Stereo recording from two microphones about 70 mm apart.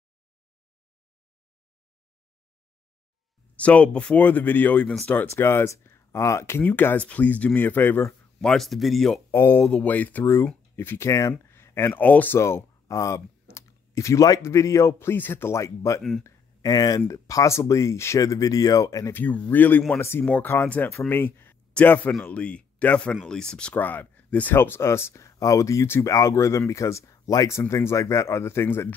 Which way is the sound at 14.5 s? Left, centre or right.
Left.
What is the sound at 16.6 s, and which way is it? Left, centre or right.
Speech, left.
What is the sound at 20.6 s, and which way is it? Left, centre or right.
Speech, centre.